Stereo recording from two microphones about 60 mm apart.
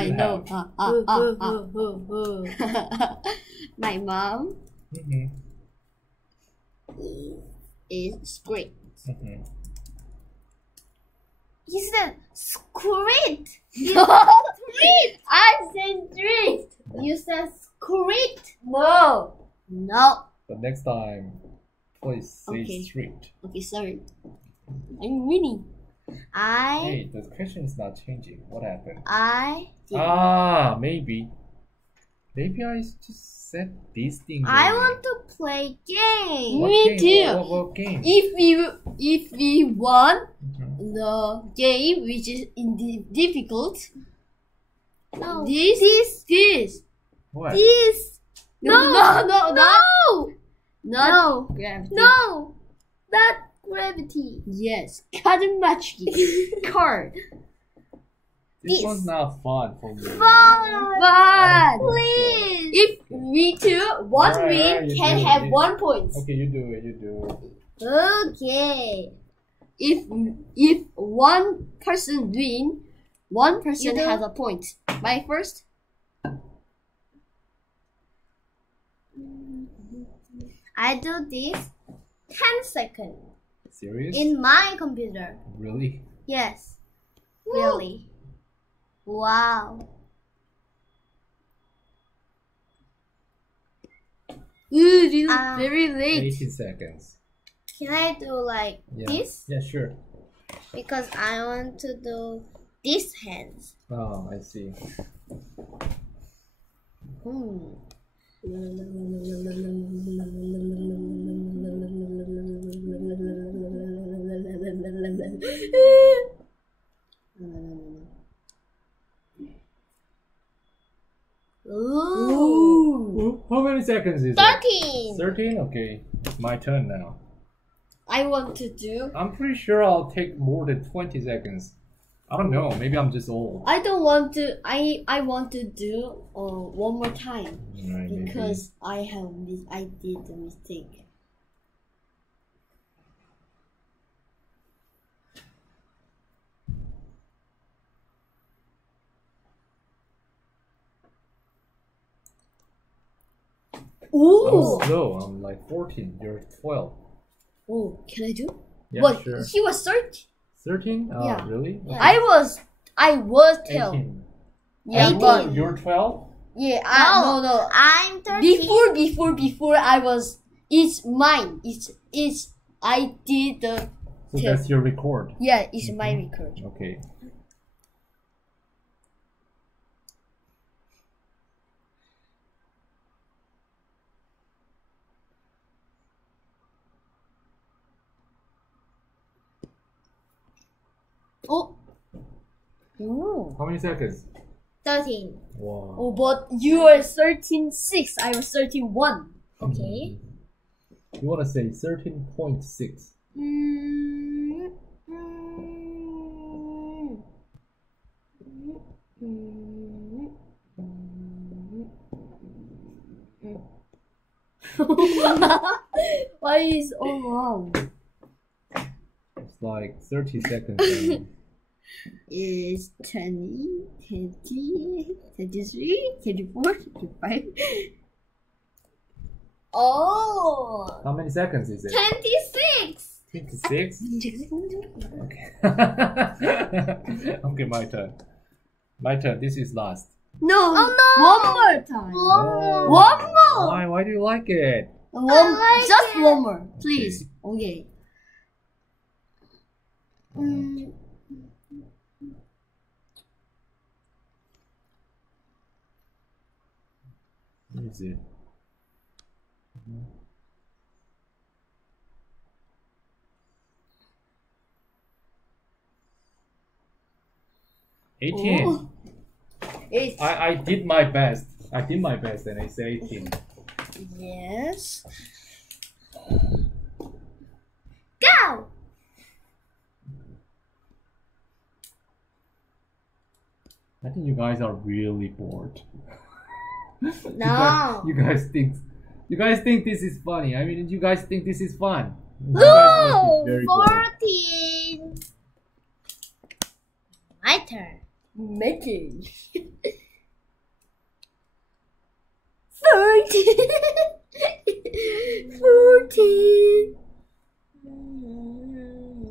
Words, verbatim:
I know. Uh, uh, uh, uh, uh, uh. My mom mm-hmm. is great. Mm-hmm. He said squid. You said I said street. You said squid. No. No. But next time, please say okay. street. Okay, sorry. I'm winning. I. Hey, the question is not changing. What happened? I. Did. Ah, maybe. Maybe I just said these things. I already. want to play game. What Me game? too. What, what, what game? If we if we won mm-hmm. the game, which is indeed difficult. No. This this this. What? This. No no no no. No. Not no. Gravity. No. That. Gravity. Yes, Kadamachi card. This, this one's not fun for me. Fun, fun. Please. If we two, one right, win right, can have it. one point. Okay, you do it. You do it. Okay. If if one person win, one person has a point. My first. I do this ten seconds. Serious? In my computer. Really? Yes. Woo. Really. Wow. Ooh, this is um, very late. eighteen seconds. Can I do like yeah. this? Yeah, sure. Because I want to do these hands. Oh, I see. Hmm. Ooh. How many seconds is Thirteen. it? Thirteen. Okay, it's my turn now. I want to do. I'm pretty sure I'll take more than twenty seconds. I don't know. Maybe I'm just old. I don't want to. I I want to do uh, one more time right, because maybe. I have mis I did a mistake. Ooh. I'm slow. I'm like fourteen. You're twelve. Oh, can I do? Yeah, well, sure. He was thirteen. Thirteen? Oh, yeah. Really? Okay. I was. I was twelve. eighteen. Yeah, eighteen. You're twelve. Yeah. I, no, no, no. I'm thirteen. Before, before, before, I was. It's mine. It's it's. I did the. So tip. That's your record. Yeah, it's mm-hmm. my record. Okay. Oh. Ooh. How many seconds? Thirteen. Wow. Oh, but you were thirteen six. I was thirteen one. Okay. You want to say thirteen point six. Mm, mm, mm, mm. Why is all wrong? It's like thirty seconds. It's twenty, twenty, twenty-three, twenty-four, twenty-five. Oh! How many seconds is it? twenty-six! twenty-six? Okay. Okay, my turn. My turn. This is last. No! Oh no! One more time! One more! One more! Why? Why do you like it? One, like just it. One more, please. Okay. okay. Mm. What is it? eighteen. Oh. I, I did my best. I did my best and I say eighteen. Yes. Go! I think you guys are really bored. No. you, guys, you guys think you guys think this is funny. I mean, you guys think this is fun. No! fourteen. My turn. Making. Thirteen. Fourteen.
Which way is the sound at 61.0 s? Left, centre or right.
Centre.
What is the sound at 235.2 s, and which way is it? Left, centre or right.
Speech, right.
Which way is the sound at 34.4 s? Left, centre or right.
Left.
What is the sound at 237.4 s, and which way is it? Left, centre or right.
Speech, right.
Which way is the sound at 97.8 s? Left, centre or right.
Left.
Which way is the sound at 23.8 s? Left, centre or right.
Centre.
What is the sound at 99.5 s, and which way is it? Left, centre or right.
Speech, right.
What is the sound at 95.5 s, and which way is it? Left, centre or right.
A woman's voice, centre.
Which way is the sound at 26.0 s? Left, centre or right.
Left.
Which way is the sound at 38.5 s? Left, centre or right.
Centre.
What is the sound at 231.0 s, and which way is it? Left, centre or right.
Speech, right.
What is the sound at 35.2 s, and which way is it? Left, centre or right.
A child's voice, left.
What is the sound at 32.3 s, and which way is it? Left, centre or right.
Speech, right.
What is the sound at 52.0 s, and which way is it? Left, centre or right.
A woman's voice, left.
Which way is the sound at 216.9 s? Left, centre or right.
Centre.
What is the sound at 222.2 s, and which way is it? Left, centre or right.
A woman's voice, right.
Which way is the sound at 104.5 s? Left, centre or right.
Right.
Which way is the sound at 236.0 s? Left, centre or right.
Right.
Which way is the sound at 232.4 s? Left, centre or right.
Left.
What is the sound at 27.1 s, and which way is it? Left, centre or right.
Speech, right.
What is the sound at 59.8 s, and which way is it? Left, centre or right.
A child's voice, left.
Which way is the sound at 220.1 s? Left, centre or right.
Right.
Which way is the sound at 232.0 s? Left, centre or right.
Left.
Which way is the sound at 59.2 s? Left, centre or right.
Centre.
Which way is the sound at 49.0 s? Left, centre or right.
Centre.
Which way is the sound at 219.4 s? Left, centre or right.
Right.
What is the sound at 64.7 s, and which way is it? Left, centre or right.
A child's voice, right.